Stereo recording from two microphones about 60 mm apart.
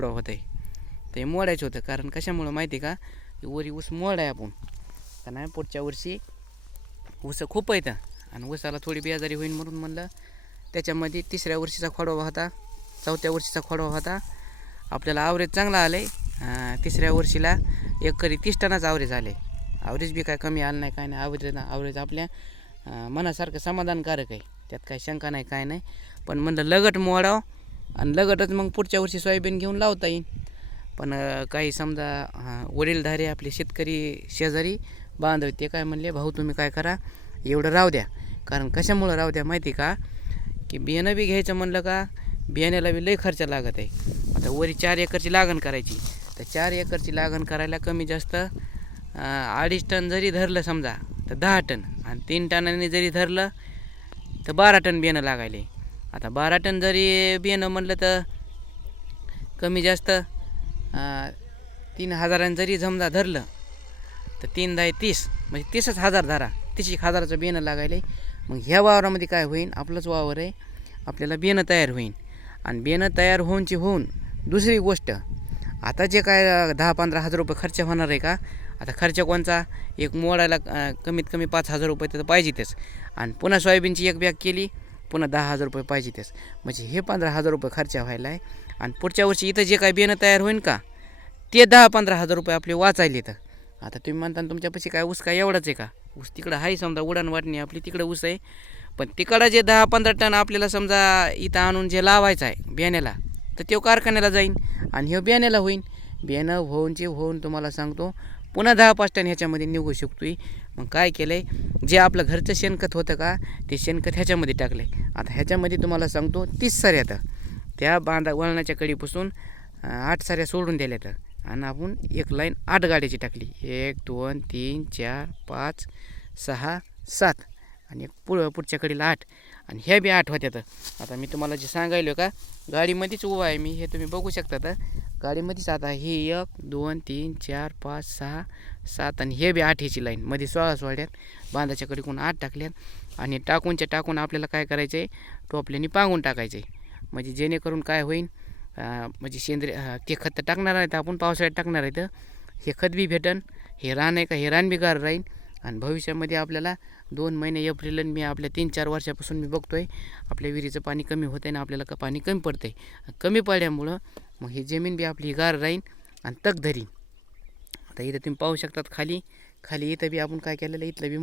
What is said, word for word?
होत आहे ते मोडायचं होतं. कारण कशामुळं माहिती आहे का, वरी ऊस मोडाय आपण का नाही, पुढच्या वर्षी ऊस खूप येतं आणि ऊसाला थोडी बेजारी होईल म्हणून म्हणलं. त्याच्यामध्ये तिसऱ्या वर्षीचा खोडवा होता, चौथ्या वर्षीचा खोडवा होता. आपल्याला ॲव्हरेज चांगला आलं आहे. तिसऱ्या वर्षीला एकरी तीस टनाचं ॲव्हरेज आले. ॲव्हरेज बी काय कमी आलं नाही काय नाही. ॲव्हरेज ॲव्हरेज आपल्या मनासारखं समाधानकारक आहे, त्यात काही शंका नाही काय नाही. पण म्हणलं लगट मोडाव आणि लगटच मग पुढच्या वर्षी सोयाबीन घेऊन लावता येईल. पण काही समजा वडीलधारे आपले शेतकरी शेजारी बांधव ते काय म्हणले, भाऊ तुम्ही काय करा एवढं राहू द्या. कारण कशामुळं राहू द्या माहिती का, की बियाणं बी घ्यायचं म्हणलं का बियाण्याला बी लई खर्च लागत आहे. आता वरी चार एकरची लागण करायची, तर चार एकरची लागण करायला कमी जास्त अडीच टन जरी धरलं समजा तर दहा टन, आणि तीन टनांनी जरी धरलं तर बारा टन बियाणं लागायले. आता बारा टन जरी बियाणं म्हणलं तर कमी जास्त तीन हजारांनी जरी समजा धरलं तर तीन दहा तीस, म्हणजे तीसच हजार धरा, तीस एक हजाराचं बियाणं लागायले. मग ह्या वावरामध्ये काय होईल, आपलंच वावर आहे, आपल्याला बियाणं तयार होईल. आणि बियाणं तयार होऊनची होऊन दुसरी गोष्ट, आता जे काय दहा पंधरा हजार रुपये खर्च होणार आहे का, आता खर्च कोणचा, एक मोडायला कमीत कमी पाच हजार रुपये तर पाहिजेतच. आणि पुन्हा सोयाबीनची एक बॅग केली पुन्हा दहा हजार रुपये पाहिजेतच. म्हणजे हे पंधरा हजार रुपये खर्च व्हायला आहे. आणि पुढच्या वर्षी इथं जे काय बियाणं तयार होईल का ते दहा पंधरा हजार रुपये आपले वाचायले. तर आता तुम्ही म्हणता तुमच्यापाशी काय ऊस काय एवढाच आहे का, ऊस तिकडं आहे समजा उडाण वाटणी आपली तिकडं ऊस आहे. पण तिकडं जे दहा पंधरा टन आपल्याला समजा इथं आणून जे लावायचं आहे बियाण्याला, तर तो कारखान्याला जाईन आणि हे बियाण्याला होईन. बियाणं होऊनचे होऊन तुम्हाला सांगतो पुन्हा दहा पाच टन ह्याच्यामध्ये निघू शकतोय. मग काय केलं आहे, जे आपलं घरचं शेणखत होतं का ते शेणखत ह्याच्यामध्ये टाकलं आहे. आता ह्याच्यामध्ये तुम्हाला सांगतो तीस साऱ्या, तर त्या बांधा वळणाच्या कडीपासून आठ साऱ्या सोडून दिल्या. तर आणि आपण एक लाईन आठ गाड्याची टाकली, एक दोन तीन चार पाच सहा सात आणि एक पुढं पुढच्या कडीला आठ, आणि ह्या बी आठ होत्या. तर आता मी तुम्हाला जे सांगायलो का गाडीमध्येच उभा आहे मी, हे तुम्ही बघू शकता. तर गाडीमध्येच आता ही एक दोन तीन चार पाच सहा सात आणि हे बी आठ ह्याची लाईन मध्ये सोळा सोळ्यात बांधाच्या कडीकडून आठ टाकल्यात. आणि टाकूनच्या टाकून आपल्याला काय करायचं आहे, टोपल्याने पांगून टाकायचं आहे. म्हणजे जेणेकरून काय होईल, म्हणजे सेंद्रिय ते खत टाकणार आहेत आपण पावसाळ्यात टाकणार आहेत, हे खत बी भेटन, हे रान आहे का हे रान बी गार राहील. आणि भविष्यामध्ये आपल्याला दोन महिने एप्रिल आणि मी आपल्या तीन चार वर्षापासून मी बघतो आहे आपल्या विहिरीचं पाणी कमी होतं आहे ना, आपल्याला का पाणी कमी पडतं आहे. कमी पडल्यामुळं मग ही जमीन बी आपली गार राहील आणि तग धरीन. आता इथं तुम्ही पाहू शकतात खाली खाली इथं बी आपण काय केलेलं, इथलं बी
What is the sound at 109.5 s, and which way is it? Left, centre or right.
Speech, right.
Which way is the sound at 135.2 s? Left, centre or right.
Right.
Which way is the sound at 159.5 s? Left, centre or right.
Right.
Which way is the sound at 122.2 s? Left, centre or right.
Right.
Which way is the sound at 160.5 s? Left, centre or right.
Right.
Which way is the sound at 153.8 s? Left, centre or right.
Centre.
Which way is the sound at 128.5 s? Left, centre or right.
Right.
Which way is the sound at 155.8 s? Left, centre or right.
Right.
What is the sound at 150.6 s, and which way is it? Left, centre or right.
Speech, right.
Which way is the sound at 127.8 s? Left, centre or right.
Right.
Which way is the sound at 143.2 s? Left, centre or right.
Centre.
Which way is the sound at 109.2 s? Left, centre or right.
Right.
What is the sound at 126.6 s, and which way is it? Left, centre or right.
Speech, right.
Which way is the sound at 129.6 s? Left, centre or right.
Centre.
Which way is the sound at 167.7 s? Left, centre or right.
Right.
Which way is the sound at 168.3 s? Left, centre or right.
Right.